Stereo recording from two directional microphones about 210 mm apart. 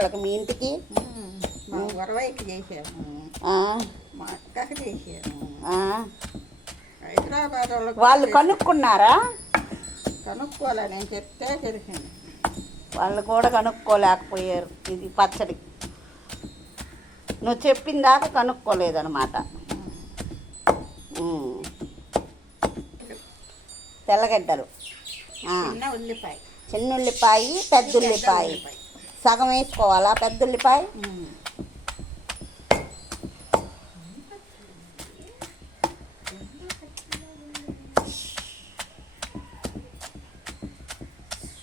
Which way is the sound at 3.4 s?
20° right (ahead or behind).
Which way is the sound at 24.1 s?
10° right (ahead or behind).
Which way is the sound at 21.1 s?
5° right (ahead or behind).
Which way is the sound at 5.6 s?
10° right (ahead or behind).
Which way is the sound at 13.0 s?
10° right (ahead or behind).